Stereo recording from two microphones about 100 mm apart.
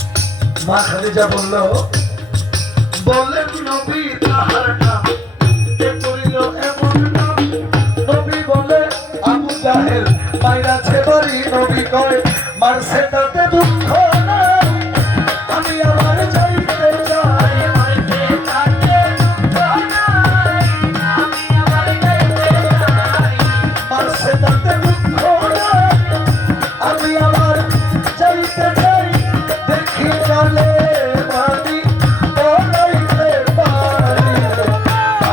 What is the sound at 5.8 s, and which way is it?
Music, 30° right (ahead or behind).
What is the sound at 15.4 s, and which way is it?
Music, 20° right (ahead or behind).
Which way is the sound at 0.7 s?
35° right (ahead or behind).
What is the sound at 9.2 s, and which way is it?
Music, 35° right (ahead or behind).